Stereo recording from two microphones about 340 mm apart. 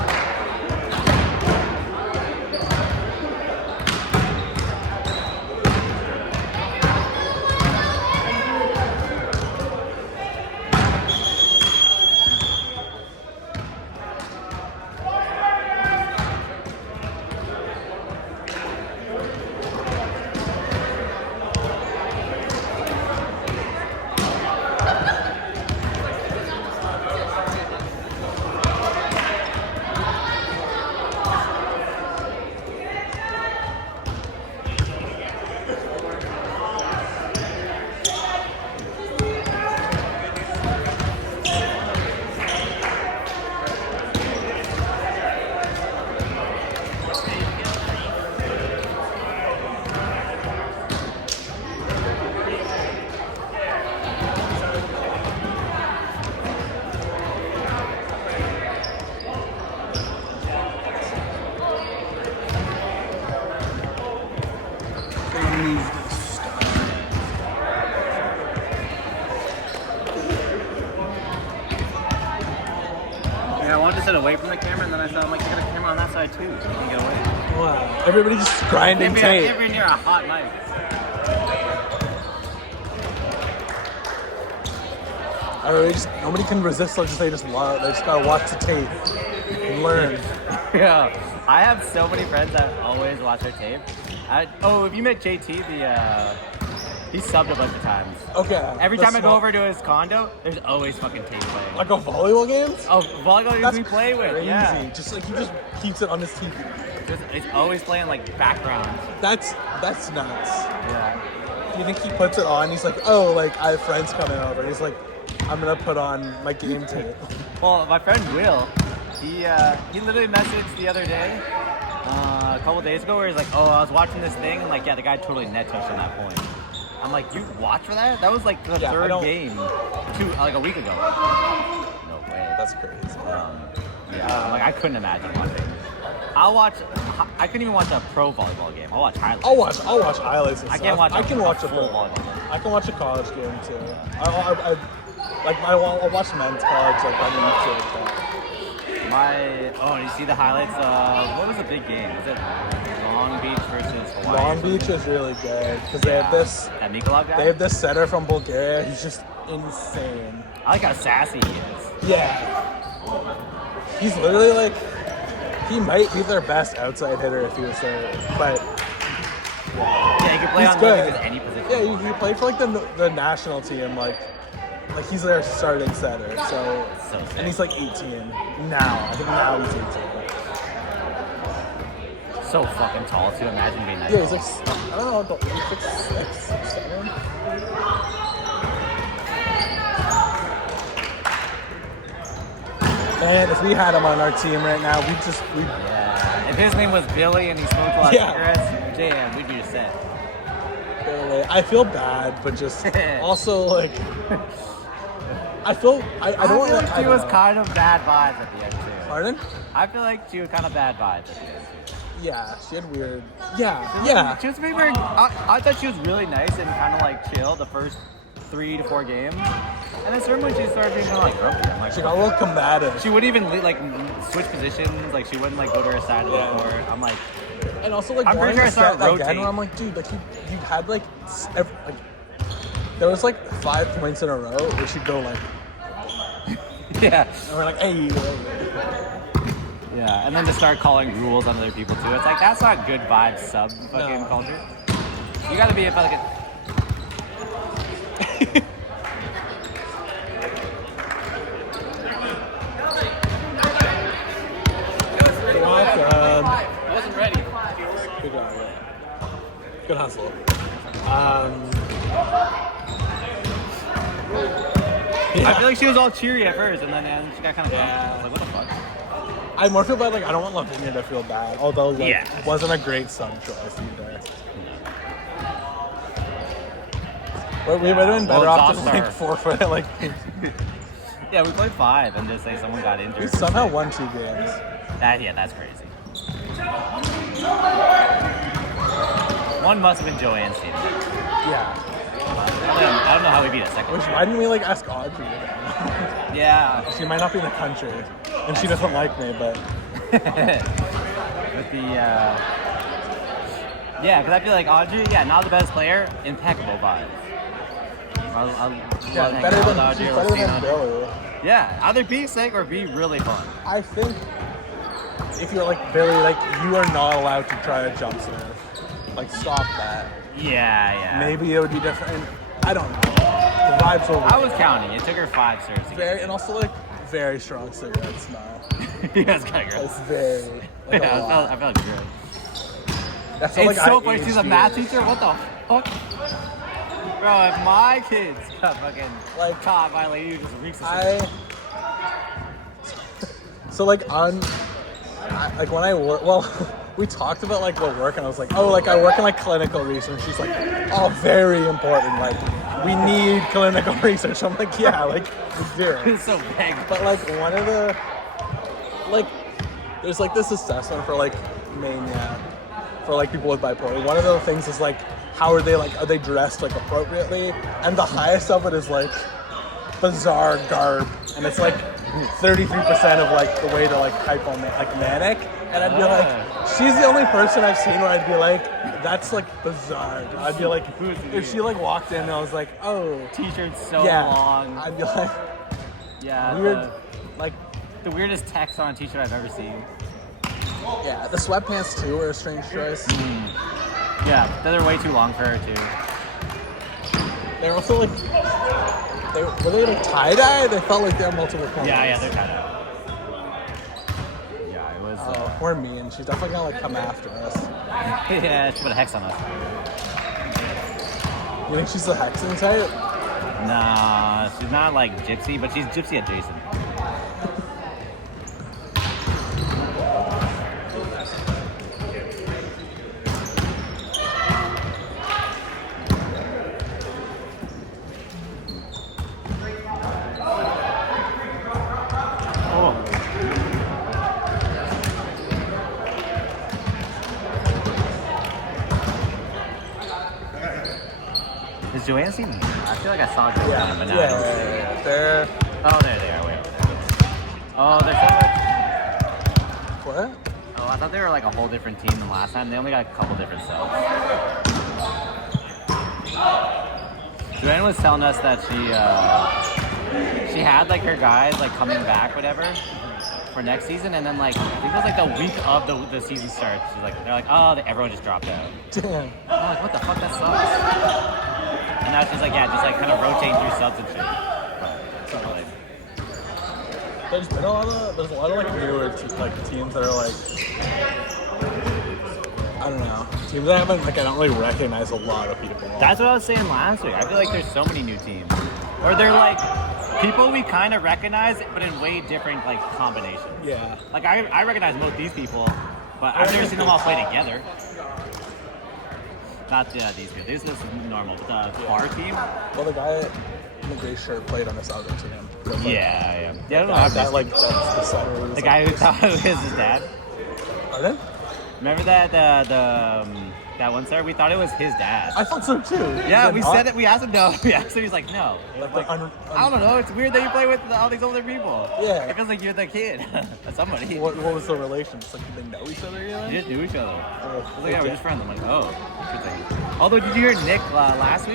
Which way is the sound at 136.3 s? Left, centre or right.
Right.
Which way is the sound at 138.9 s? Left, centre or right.
Right.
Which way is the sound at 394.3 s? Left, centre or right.
Right.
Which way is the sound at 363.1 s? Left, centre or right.
Centre.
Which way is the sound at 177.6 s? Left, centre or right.
Centre.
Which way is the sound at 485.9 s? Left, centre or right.
Centre.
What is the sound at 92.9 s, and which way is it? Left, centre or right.
Basketball bounce, right.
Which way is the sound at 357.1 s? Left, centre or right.
Centre.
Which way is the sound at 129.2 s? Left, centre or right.
Right.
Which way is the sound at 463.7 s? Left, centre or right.
Right.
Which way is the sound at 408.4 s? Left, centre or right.
Right.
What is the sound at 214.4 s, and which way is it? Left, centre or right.
Speech, right.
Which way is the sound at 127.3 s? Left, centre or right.
Right.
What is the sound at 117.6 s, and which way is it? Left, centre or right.
Speech, right.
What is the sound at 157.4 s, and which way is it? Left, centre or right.
Speech, centre.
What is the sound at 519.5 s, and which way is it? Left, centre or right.
A man's voice, right.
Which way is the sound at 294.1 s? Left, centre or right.
Centre.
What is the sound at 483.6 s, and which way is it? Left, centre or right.
Speech, centre.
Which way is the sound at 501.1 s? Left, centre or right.
Right.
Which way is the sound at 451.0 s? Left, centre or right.
Right.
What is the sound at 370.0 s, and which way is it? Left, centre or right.
A man's voice, centre.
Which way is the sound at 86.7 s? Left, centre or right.
Centre.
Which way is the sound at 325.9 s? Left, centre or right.
Centre.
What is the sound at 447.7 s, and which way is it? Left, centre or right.
Speech, right.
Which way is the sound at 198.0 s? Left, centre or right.
Centre.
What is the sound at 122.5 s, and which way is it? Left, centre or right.
Speech, right.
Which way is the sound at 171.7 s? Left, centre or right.
Centre.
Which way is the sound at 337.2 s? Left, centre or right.
Right.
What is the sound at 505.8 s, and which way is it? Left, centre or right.
Speech, right.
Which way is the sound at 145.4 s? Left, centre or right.
Centre.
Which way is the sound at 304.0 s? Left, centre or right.
Right.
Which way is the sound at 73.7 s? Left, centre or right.
Right.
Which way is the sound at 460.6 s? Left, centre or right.
Right.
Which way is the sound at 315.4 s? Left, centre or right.
Centre.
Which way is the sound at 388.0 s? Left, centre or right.
Right.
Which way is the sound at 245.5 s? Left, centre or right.
Right.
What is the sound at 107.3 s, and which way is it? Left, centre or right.
A man's voice, right.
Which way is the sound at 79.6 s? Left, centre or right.
Right.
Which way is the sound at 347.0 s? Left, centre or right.
Centre.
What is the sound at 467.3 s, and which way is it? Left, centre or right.
Speech, right.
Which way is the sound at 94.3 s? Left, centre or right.
Right.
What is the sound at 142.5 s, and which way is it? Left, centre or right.
Speech, centre.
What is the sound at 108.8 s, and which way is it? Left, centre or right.
Speech, centre.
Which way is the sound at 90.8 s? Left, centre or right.
Right.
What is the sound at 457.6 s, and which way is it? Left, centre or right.
Speech, right.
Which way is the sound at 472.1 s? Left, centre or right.
Right.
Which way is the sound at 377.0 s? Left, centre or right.
Centre.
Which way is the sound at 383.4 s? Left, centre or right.
Right.